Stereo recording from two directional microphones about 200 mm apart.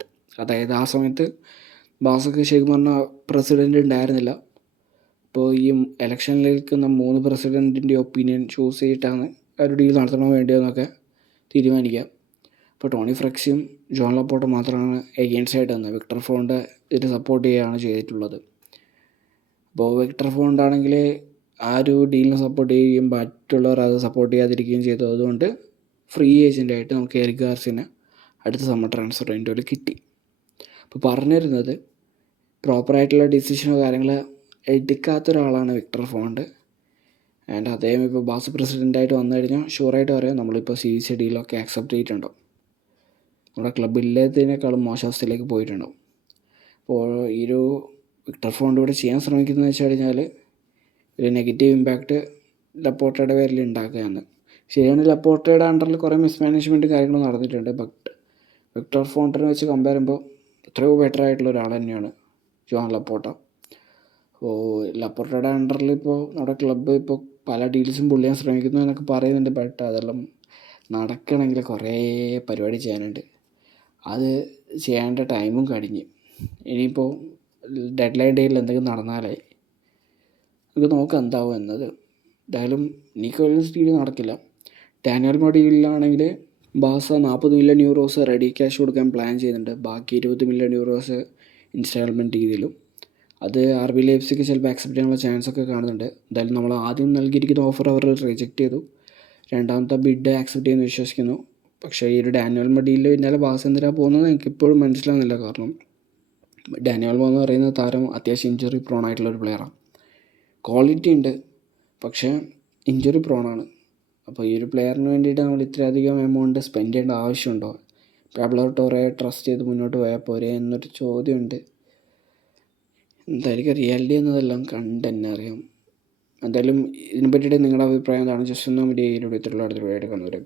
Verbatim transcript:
അതായത് ആ സമയത്ത് ബാസക്ക് ശരിക്കും പറഞ്ഞാൽ പ്രസിഡൻ്റ് ഉണ്ടായിരുന്നില്ല. അപ്പോൾ ഈ ഇലക്ഷനിൽ നിൽക്കുന്ന മൂന്ന് പ്രസിഡൻറ്റിൻ്റെ ഒപ്പീനിയൻ ചൂസ് ചെയ്തിട്ടാണ് ഒരു ഡീൽ നടത്തണോ വേണ്ടിയെന്നൊക്കെ തീരുമാനിക്കുക. അപ്പോൾ ടോണി ഫ്രെക്സിയും ജോൺ ലപ്പോർട്ടും മാത്രമാണ് എഗെയിൻസ്റ്റ് ആയിട്ട് വന്നത്. വിക്ടർ ഫോണ്ട് ഇതിന് സപ്പോർട്ട് ചെയ്യുകയാണ് ചെയ്തിട്ടുള്ളത്. അപ്പോൾ വിക്ടർ ഫോണ്ട് ആണെങ്കിൽ ആ ഒരു ഡീലിനെ സപ്പോർട്ട് ചെയ്യുകയും മറ്റുള്ളവർ അത് സപ്പോർട്ട് ചെയ്യാതിരിക്കുകയും ചെയ്തു. അതുകൊണ്ട് ഫ്രീ ഏജൻ്റായിട്ട് നമുക്ക് എറിക് ഗാർസിയനെ അടുത്ത സമ്മർ ട്രാൻസ്ഫർ വിൻഡോയിൽ കിട്ടി. അപ്പോൾ പറഞ്ഞിരുന്നത് പ്രോപ്പറായിട്ടുള്ള ഡിസിഷനോ കാര്യങ്ങൾ എടുക്കാത്ത ഒരാളാണ് വിക്ടർ ഫോണ്ട്. ആൻഡ് അദ്ദേഹം ഇപ്പോൾ ബാസ പ്രസിഡൻ്റായിട്ട് വന്നു കഴിഞ്ഞാൽ ഷുവറായിട്ട് പറയാം നമ്മളിപ്പോൾ സി സി ഡീലൊക്കെ ആക്സെപ്റ്റ് ചെയ്തിട്ടുണ്ടാവും. നമ്മുടെ ക്ലബ്ബ് ഇല്ലാത്തതിനേക്കാളും മോശം അവസ്ഥയിലേക്ക് പോയിട്ടുണ്ടാവും. അപ്പോൾ ഈ ഒരു വിക്ടർ ഫോണ്ട് ഇവിടെ ചെയ്യാൻ ശ്രമിക്കുന്നത് വെച്ച് കഴിഞ്ഞാൽ ഒരു നെഗറ്റീവ് ഇമ്പാക്റ്റ് ലപ്പോർട്ടയുടെ പേരിൽ ഉണ്ടാക്കുകയാണ്. ശരിയാണ്, ലപ്പോർട്ടയുടെ അണ്ടറിൽ കുറേ മിസ്മാനേജ്മെൻറ്റ് കാര്യങ്ങൾ നടന്നിട്ടുണ്ട്. ബട്ട് വിക്ടർ ഫോണ്ടിനെ വെച്ച് കമ്പയർ ചെയ്യുമ്പോൾ എത്രയോ ബെറ്റർ ആയിട്ടുള്ള ഒരാൾ തന്നെയാണ് ജോൺ ലപ്പോർട്ട. അപ്പോൾ ലപ്പോർട്ടയുടെ അണ്ടറിൽ ഇപ്പോൾ നമ്മുടെ ക്ലബ്ബ് ഇപ്പോൾ പല ഡീൽസും പുള്ളിയാൻ ശ്രമിക്കുന്നു എന്നൊക്കെ പറയുന്നുണ്ട്. ബട്ട് അതെല്ലാം നടക്കണമെങ്കിൽ കുറേ പരിപാടി ചെയ്യാനുണ്ട്. അത് ചെയ്യേണ്ട ടൈമും കഴിഞ്ഞ് ഇനിയിപ്പോൾ ഡെഡ് ലൈൻ ഡേയിൽ എന്തെങ്കിലും നടന്നാലേ നമുക്ക് നോക്കാം എന്താവും എന്നത്. എന്തായാലും നീക്കോ വില്യംസ് ഡീൽ നടക്കില്ല. ഡാനിയൽ മൊഡീലാണെങ്കിൽ ബാസ നാൽപ്പത് മില്യൺ യൂറോസ് റെഡി ക്യാഷ് കൊടുക്കാൻ പ്ലാൻ ചെയ്യുന്നുണ്ട്. ബാക്കി ഇരുപത് മില്യൺ യൂറോസ് ഇൻസ്റ്റാൾമെൻറ്റ് രീതിയിലും. അത് ആർ ബി ലൈപ്സിക്ക് ചിലപ്പോൾ ആക്സെപ്റ്റ് ചെയ്യാനുള്ള ചാൻസ് ഒക്കെ കാണുന്നുണ്ട്. എന്തായാലും നമ്മൾ ആദ്യം നൽകിയിരിക്കുന്ന ഓഫർ അവർ റിജക്റ്റ് ചെയ്തു. രണ്ടാമത്തെ ബിഡ് ആക്സെപ്റ്റ് ചെയ്യുമെന്ന് വിശ്വസിക്കുന്നു. പക്ഷേ ഈ ഒരു ഡാനിയൽ മൊഡീലിൽ പിന്നാലെ ബാസ എന്തിനാണ് പോകുന്നത് എനിക്കിപ്പോഴും മനസ്സിലാകുന്നില്ല. കാരണം ഡാനിയൽ മോ എന്ന് പറയുന്ന താരം അത്യാവശ്യം ഇഞ്ചുറി പ്രോൺ ആയിട്ടുള്ളൊരു പ്ലെയറാണ്. ക്വാളിറ്റി ഉണ്ട്, പക്ഷേ ഇഞ്ചുറി പ്രോണാണ്. അപ്പോൾ ഈ ഒരു പ്ലെയറിന് വേണ്ടിയിട്ട് നമ്മൾ ഇത്രയധികം എമൗണ്ട് സ്പെൻഡ് ചെയ്യേണ്ട ആവശ്യമുണ്ടോ? പാബ്ലോ ടോറെ ട്രസ്റ്റ് ചെയ്ത് മുന്നോട്ട് പോയാൽ പോരെ എന്നൊരു ചോദ്യമുണ്ട്. എന്തായിരിക്കും റിയാലിറ്റി എന്നതെല്ലാം കണ്ട് തന്നെ അറിയാം. എന്തായാലും ഇതിനെ പറ്റിയിട്ട് നിങ്ങളുടെ അഭിപ്രായം എന്താണ്? ജസ്റ്റ് ഒന്ന് വീഡിയോ ഇതിലൂടെ ഇത്രയുള്ള അടുത്ത വീഡിയോ കാണുന്നവരെ.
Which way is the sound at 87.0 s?
30° right (ahead or behind).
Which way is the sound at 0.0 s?
40° right (ahead or behind).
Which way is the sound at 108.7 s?
25° right (ahead or behind).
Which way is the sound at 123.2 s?
30° right (ahead or behind).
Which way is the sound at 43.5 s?
35° right (ahead or behind).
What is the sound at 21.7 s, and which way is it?
Speech, 35° right (ahead or behind).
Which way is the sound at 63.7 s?
25° right (ahead or behind).